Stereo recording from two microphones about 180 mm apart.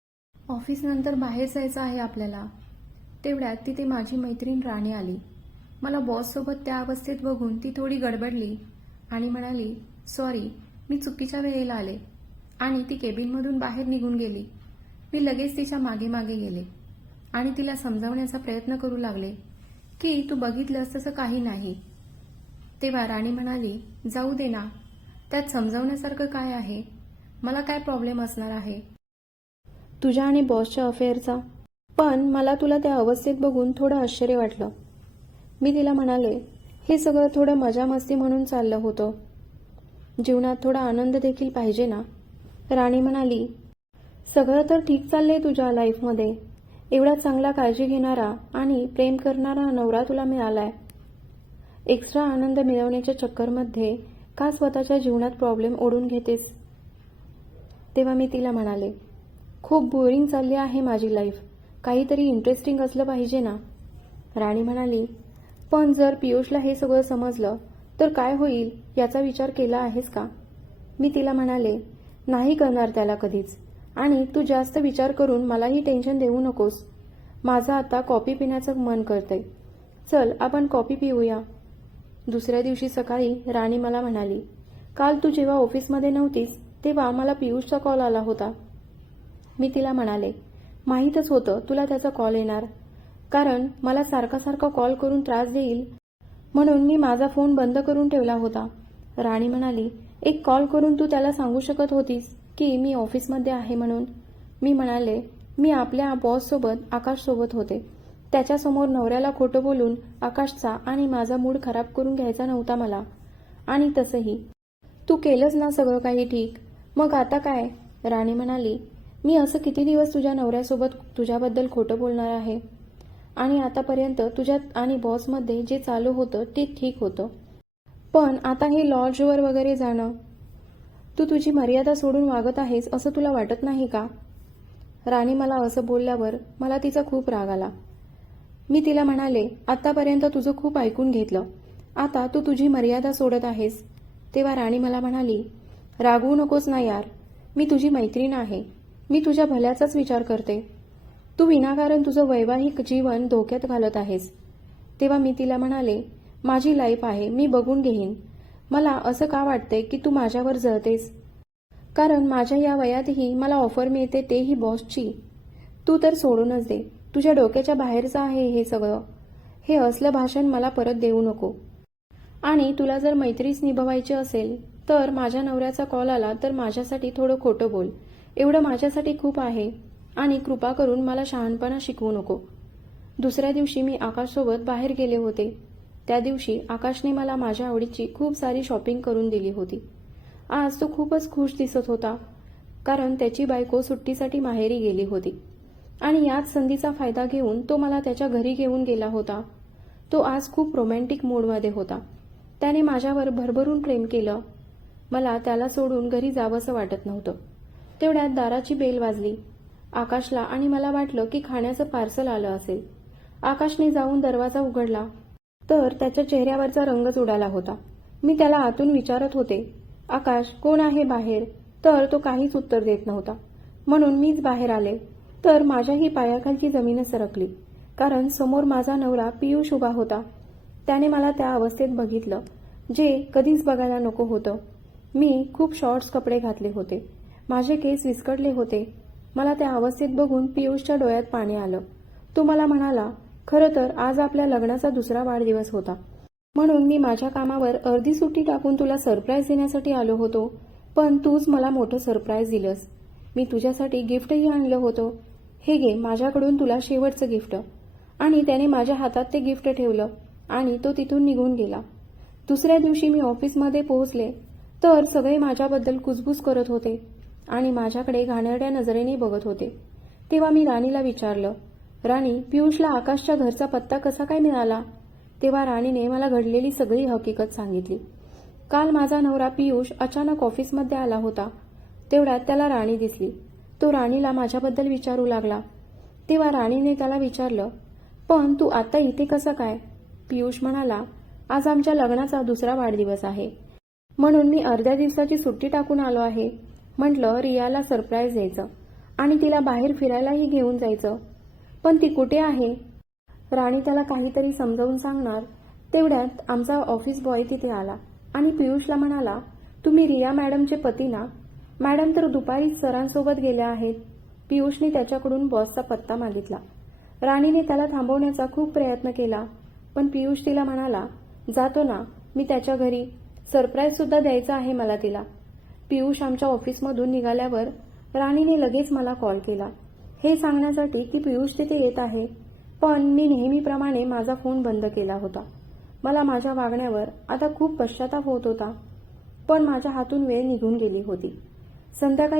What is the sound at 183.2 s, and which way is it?
A woman's voice, 5° right (ahead or behind).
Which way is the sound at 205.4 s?
5° right (ahead or behind).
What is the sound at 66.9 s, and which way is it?
A woman's voice, 15° left (ahead or behind).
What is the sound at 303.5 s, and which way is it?
A woman's voice, 10° right (ahead or behind).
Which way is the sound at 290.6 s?
10° right (ahead or behind).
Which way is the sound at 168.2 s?
10° right (ahead or behind).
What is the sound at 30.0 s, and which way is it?
A woman's voice, 5° right (ahead or behind).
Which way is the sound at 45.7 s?
10° right (ahead or behind).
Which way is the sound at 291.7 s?
5° right (ahead or behind).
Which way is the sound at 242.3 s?
10° right (ahead or behind).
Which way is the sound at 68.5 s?
10° right (ahead or behind).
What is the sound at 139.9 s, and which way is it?
A woman's voice, 5° right (ahead or behind).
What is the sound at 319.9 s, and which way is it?
A woman's voice, 10° right (ahead or behind).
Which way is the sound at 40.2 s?
Centre (ahead or behind).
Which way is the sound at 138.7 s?
5° right (ahead or behind).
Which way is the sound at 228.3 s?
10° right (ahead or behind).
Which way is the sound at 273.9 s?
10° right (ahead or behind).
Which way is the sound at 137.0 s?
Centre (ahead or behind).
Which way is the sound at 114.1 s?
10° right (ahead or behind).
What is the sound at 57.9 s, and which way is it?
A woman's voice, 10° right (ahead or behind).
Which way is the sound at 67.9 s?
5° right (ahead or behind).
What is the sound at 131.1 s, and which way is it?
A woman's voice, centre (ahead or behind).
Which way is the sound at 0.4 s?
15° right (ahead or behind).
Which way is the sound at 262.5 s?
10° right (ahead or behind).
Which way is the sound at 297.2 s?
10° right (ahead or behind).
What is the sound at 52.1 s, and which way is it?
A woman's voice, 5° right (ahead or behind).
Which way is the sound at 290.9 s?
10° right (ahead or behind).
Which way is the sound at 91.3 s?
10° right (ahead or behind).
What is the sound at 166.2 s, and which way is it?
A woman's voice, 5° right (ahead or behind).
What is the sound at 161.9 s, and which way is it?
A woman's voice, centre (ahead or behind).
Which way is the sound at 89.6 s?
10° right (ahead or behind).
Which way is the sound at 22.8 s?
15° right (ahead or behind).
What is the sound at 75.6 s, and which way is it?
A woman's voice, 15° right (ahead or behind).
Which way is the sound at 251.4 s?
5° right (ahead or behind).